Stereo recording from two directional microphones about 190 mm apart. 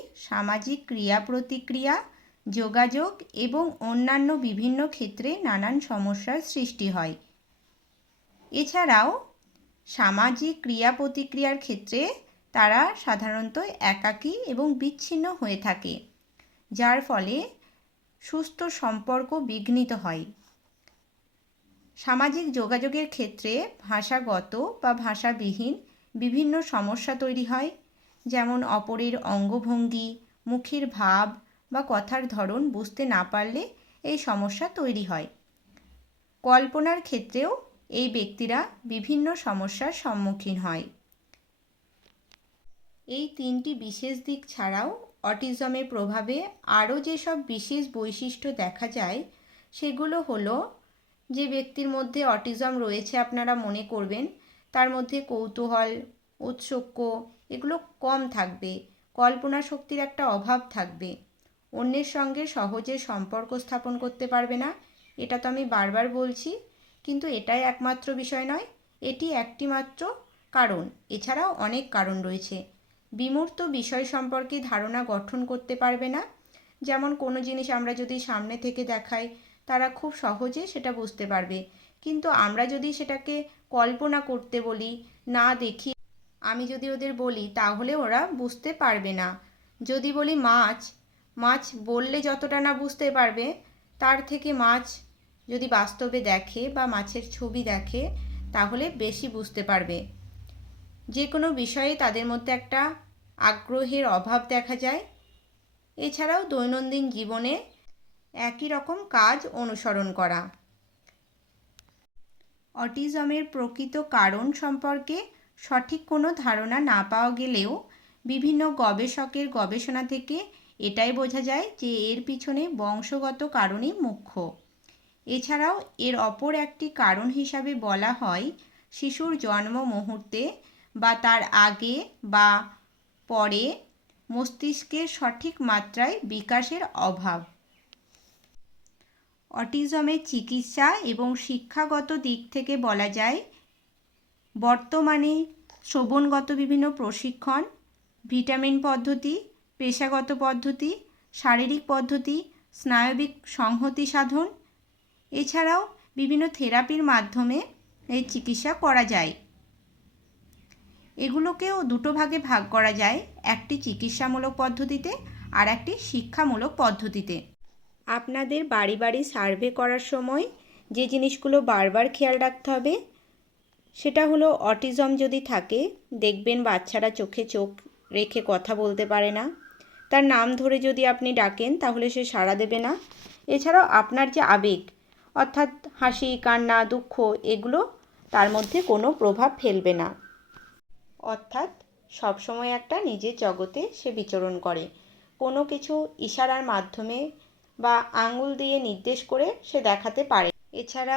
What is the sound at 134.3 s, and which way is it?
Speech, 20° left (ahead or behind).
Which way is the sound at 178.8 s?
15° left (ahead or behind).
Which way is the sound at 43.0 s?
20° left (ahead or behind).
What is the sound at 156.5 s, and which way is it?
A woman's voice, 15° left (ahead or behind).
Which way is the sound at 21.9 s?
15° left (ahead or behind).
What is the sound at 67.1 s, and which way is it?
Speech, 20° left (ahead or behind).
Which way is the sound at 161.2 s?
15° left (ahead or behind).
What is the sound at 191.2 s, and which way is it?
Speech, 20° left (ahead or behind).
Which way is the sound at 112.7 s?
20° left (ahead or behind).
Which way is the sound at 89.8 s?
20° left (ahead or behind).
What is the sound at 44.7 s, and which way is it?
Speech, 20° left (ahead or behind).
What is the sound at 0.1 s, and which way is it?
Speech, 20° left (ahead or behind).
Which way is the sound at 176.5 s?
10° left (ahead or behind).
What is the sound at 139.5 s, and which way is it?
Speech, 15° left (ahead or behind).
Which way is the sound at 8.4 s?
20° left (ahead or behind).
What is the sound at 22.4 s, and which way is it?
Speech, 15° left (ahead or behind).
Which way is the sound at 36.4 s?
20° left (ahead or behind).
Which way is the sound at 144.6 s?
15° left (ahead or behind).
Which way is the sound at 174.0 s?
15° left (ahead or behind).